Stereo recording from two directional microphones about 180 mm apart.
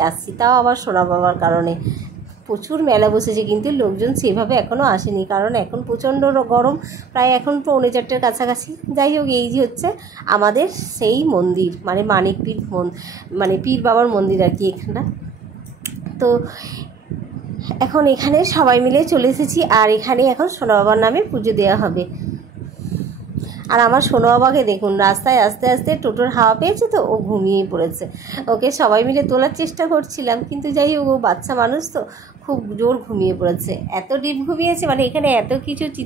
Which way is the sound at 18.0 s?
20° right (ahead or behind).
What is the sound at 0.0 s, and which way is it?
A woman's voice, 20° right (ahead or behind).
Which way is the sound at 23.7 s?
20° right (ahead or behind).